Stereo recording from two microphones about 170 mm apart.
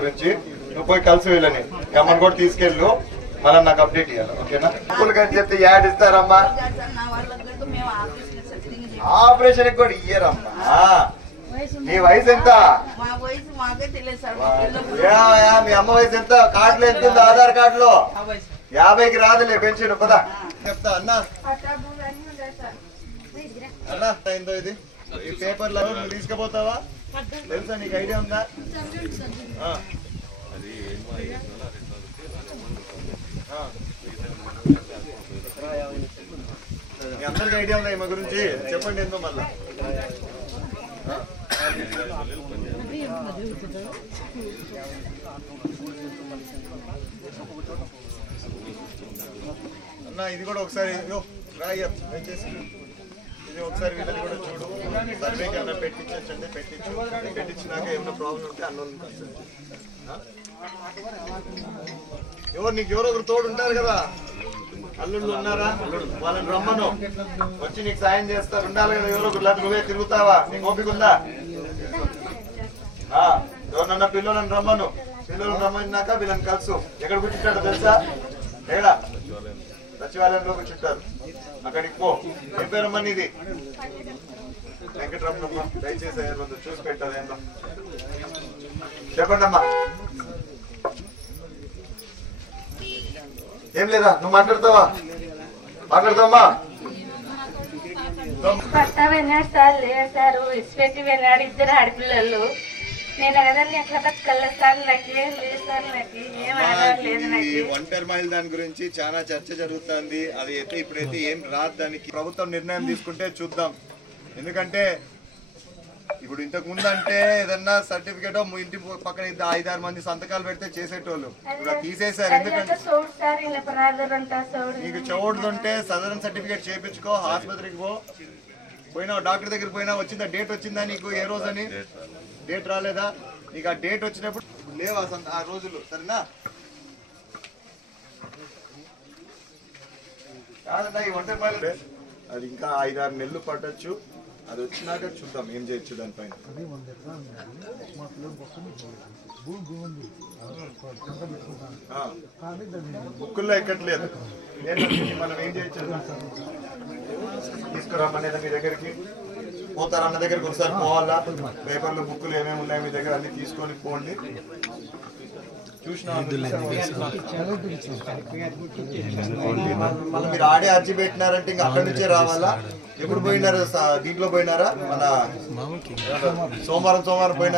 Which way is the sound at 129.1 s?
10° right (ahead or behind).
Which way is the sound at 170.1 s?
20° right (ahead or behind).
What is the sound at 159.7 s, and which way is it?
A man's voice, 20° right (ahead or behind).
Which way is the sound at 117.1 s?
10° right (ahead or behind).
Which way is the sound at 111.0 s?
75° right (ahead or behind).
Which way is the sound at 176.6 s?
25° right (ahead or behind).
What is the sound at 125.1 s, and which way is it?
A man's voice, 10° right (ahead or behind).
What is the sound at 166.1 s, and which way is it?
Speech, centre (ahead or behind).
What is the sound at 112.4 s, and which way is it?
A man's voice, 10° right (ahead or behind).